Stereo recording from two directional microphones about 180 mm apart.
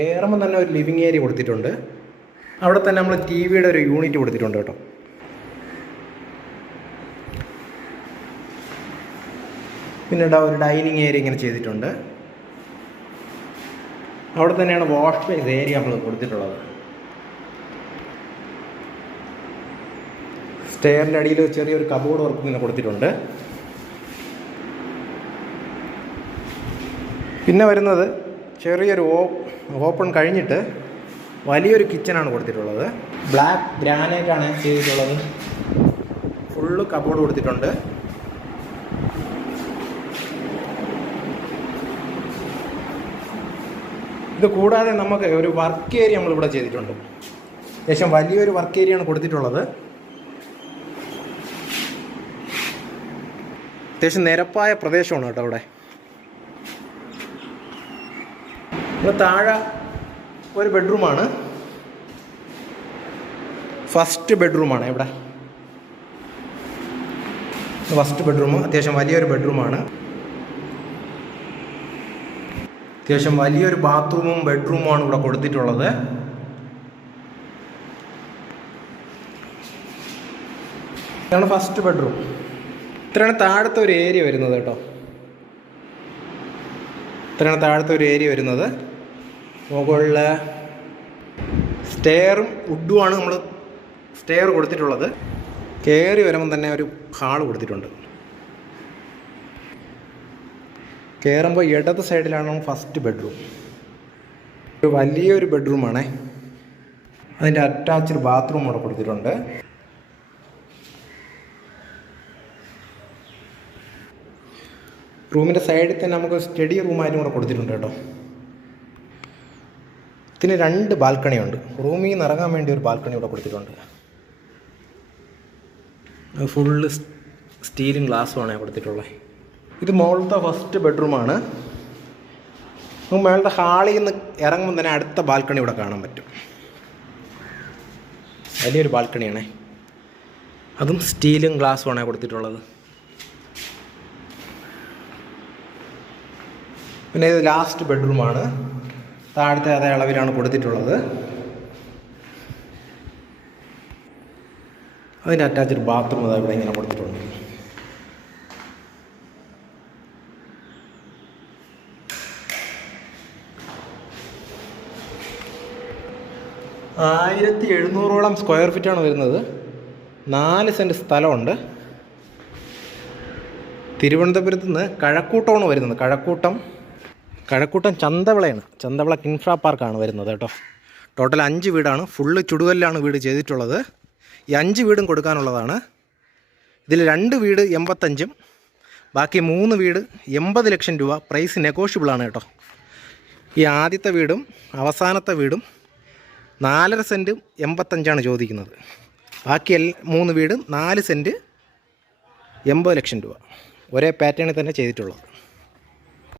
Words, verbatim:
കയറുമ്പോൾ തന്നെ ഒരു ലിവിങ് ഏരിയ കൊടുത്തിട്ടുണ്ട്. അവിടെ തന്നെ നമ്മൾ ടി വിയുടെ ഒരു യൂണിറ്റ് കൊടുത്തിട്ടുണ്ട് കേട്ടോ. പിന്നെ ഒരു ഡൈനിങ് ഏരിയ ഇങ്ങനെ ചെയ്തിട്ടുണ്ട്. അവിടെ തന്നെയാണ് വാഷ് ബേസ് ഏരിയ നമ്മൾ കൊടുത്തിട്ടുള്ളത്. സ്റ്റെയറിൻ്റെ അടിയിൽ ചെറിയൊരു കബോർഡ് വർക്ക് ഇങ്ങനെ കൊടുത്തിട്ടുണ്ട്. പിന്നെ വരുന്നത് ചെറിയൊരു ഓ ഓപ്പൺ കഴിഞ്ഞിട്ട് വലിയൊരു കിച്ചണാണ് കൊടുത്തിട്ടുള്ളത്. ബ്ലാക്ക് ഗ്രാനൈറ്റാണ് ചെയ്തിട്ടുള്ളത്. ഫുള്ള് കബോർഡ് കൊടുത്തിട്ടുണ്ട്. ഇത് കൂടാതെ നമുക്ക് ഒരു വർക്ക് ഏരിയ നമ്മളിവിടെ ചെയ്തിട്ടുണ്ട്. അത്യാവശ്യം വലിയൊരു വർക്ക് ഏരിയയാണ് കൊടുത്തിട്ടുള്ളത്. അത്യാവശ്യം നിരപ്പായ പ്രദേശമാണ് കേട്ടോ അവിടെ. ഇവിടെ താഴെ ഒരു ബെഡ്റൂമാണ്. ഫസ്റ്റ് ബെഡ്റൂമാണ് ഇവിടെ. ഫസ്റ്റ് ബെഡ്റൂം അത്യാവശ്യം വലിയൊരു ബെഡ്റൂമാണ്. അത്യാവശ്യം വലിയൊരു ബാത്റൂമും ബെഡ്റൂമുമാണ് ഇവിടെ കൊടുത്തിട്ടുള്ളത്. ഇതാണ് ഫസ്റ്റ് ബെഡ്റൂം. ഇത്രയാണ് താഴത്തെ ഒരു ഏരിയ വരുന്നത് കേട്ടോ. ഇത്രയാണ് താഴത്തെ ഒരു ഏരിയ വരുന്നത്. മുകളിൽ സ്റ്റെയറും വുഡുമാണ് നമ്മൾ സ്റ്റെയർ കൊടുത്തിട്ടുള്ളത്. കയറി വരുമ്പം തന്നെ ഒരു ഹാള് കൊടുത്തിട്ടുണ്ട്. കയറുമ്പോൾ ഇടത് സൈഡിലാണ് ഫസ്റ്റ് ബെഡ്റൂം. ഒരു വലിയൊരു ബെഡ്റൂമാണേ. അതിൻ്റെ അറ്റാച്ച്ഡ് ബാത്റൂം ഇവിടെ കൊടുത്തിട്ടുണ്ട്. റൂമിൻ്റെ സൈഡിൽ തന്നെ നമുക്ക് സ്റ്റഡി റൂമായിട്ടും കൂടെ കൊടുത്തിട്ടുണ്ട് കേട്ടോ. ഇതിന് രണ്ട് ബാൽക്കണിയുണ്ട്. റൂമിൽ നിന്ന് ഇറങ്ങാൻ വേണ്ടി ഒരു ബാൽക്കണി ഇവിടെ കൊടുത്തിട്ടുണ്ട്. അത് ഫുള്ള് സ്റ്റീലും ഗ്ലാസ്സുമാണ് കൊടുത്തിട്ടുള്ളത്. ഇത് മുകളിലത്തെ ഫസ്റ്റ് ബെഡ്റൂമാണ്. മുകളിലത്തെ ഹാളിൽ നിന്ന് ഇറങ്ങുമ്പോൾ തന്നെ അടുത്ത ബാൽക്കണി ഇവിടെ കാണാൻ പറ്റും. വലിയൊരു ബാൽക്കണിയാണേ. അതും സ്റ്റീലും ഗ്ലാസ്സുമാണ് കൊടുത്തിട്ടുള്ളത്. പിന്നെ ഇത് ലാസ്റ്റ് ബെഡ്റൂമാണ്. താഴത്തെ അതേ അളവിലാണ് കൊടുത്തിട്ടുള്ളത്. അതിൻ്റെ അറ്റാച്ച്ഡ് ബാത്റൂം അതാ ഇവിടെ ഇങ്ങനെ കൊടുത്തിട്ടുണ്ട്. ആയിരത്തി എഴുന്നൂറോളം സ്ക്വയർ ഫീറ്റാണ് വരുന്നത്. നാല് സെൻറ്റ് സ്ഥലമുണ്ട്. തിരുവനന്തപുരത്ത് നിന്ന് കഴക്കൂട്ടമാണ് വരുന്നത്. കഴക്കൂട്ടം കഴക്കൂട്ടം ചന്തവിളയാണ്. ചന്തവിള കിൻഫ്ര പാർക്കാണ് വരുന്നത് കേട്ടോ. ടോട്ടൽ അഞ്ച് വീടാണ്. ഫുള്ള് ചുടുകല്ലാണ് വീട് ചെയ്തിട്ടുള്ളത്. ഈ അഞ്ച് വീടും കൊടുക്കാനുള്ളതാണ്. ഇതിൽ രണ്ട് വീട് എൺപത്തഞ്ചും ബാക്കി മൂന്ന് വീട് എൺപത് ലക്ഷം രൂപ. പ്രൈസ് നെഗോഷ്യബിളാണ് കേട്ടോ. ഈ ആദ്യത്തെ വീടും അവസാനത്തെ വീടും നാലര സെൻറ്റും എൺപത്തഞ്ചാണ് ചോദിക്കുന്നത്. ബാക്കി എൽ മൂന്ന് വീട് നാല് സെൻറ്റ് എൺപത് ലക്ഷം രൂപ. ഒരേ പാറ്റേണിൽ തന്നെ ചെയ്തിട്ടുള്ളത്.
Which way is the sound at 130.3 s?
10° right (ahead or behind).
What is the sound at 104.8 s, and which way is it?
A man's voice, centre (ahead or behind).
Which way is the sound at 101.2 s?
30° right (ahead or behind).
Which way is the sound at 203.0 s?
Centre (ahead or behind).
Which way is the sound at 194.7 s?
10° left (ahead or behind).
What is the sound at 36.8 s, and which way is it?
A man's voice, 10° left (ahead or behind).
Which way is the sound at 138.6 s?
15° left (ahead or behind).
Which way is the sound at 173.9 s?
5° left (ahead or behind).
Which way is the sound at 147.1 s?
Centre (ahead or behind).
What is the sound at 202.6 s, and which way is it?
A man's voice, 15° right (ahead or behind).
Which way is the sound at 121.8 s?
5° right (ahead or behind).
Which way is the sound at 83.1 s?
5° left (ahead or behind).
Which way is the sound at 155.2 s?
5° left (ahead or behind).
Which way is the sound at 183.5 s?
Centre (ahead or behind).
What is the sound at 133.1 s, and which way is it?
A man's voice, 15° left (ahead or behind).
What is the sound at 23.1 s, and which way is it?
A man's voice, 5° left (ahead or behind).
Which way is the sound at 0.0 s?
10° right (ahead or behind).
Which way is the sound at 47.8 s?
15° left (ahead or behind).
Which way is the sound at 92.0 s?
15° left (ahead or behind).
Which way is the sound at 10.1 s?
15° left (ahead or behind).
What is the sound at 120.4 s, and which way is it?
A man's voice, 25° left (ahead or behind).